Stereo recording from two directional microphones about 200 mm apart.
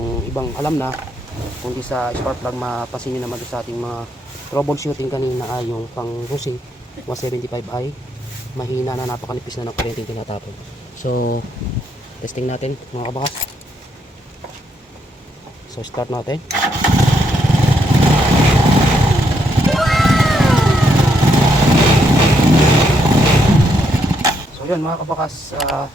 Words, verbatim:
ibang alam na, kundi sa spark plug mapasin nyo naman sa ating mga troubleshooting kanina ay yung pang Rusin one seventy-five i mahina na, napakanipis na ng kuryente yung tinatapon. So testing natin mga kabakas. So start natin. So yan mga kabakas, uh,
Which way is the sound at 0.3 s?
10° left (ahead or behind).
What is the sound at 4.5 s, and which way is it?
Speech, 15° left (ahead or behind).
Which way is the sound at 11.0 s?
45° left (ahead or behind).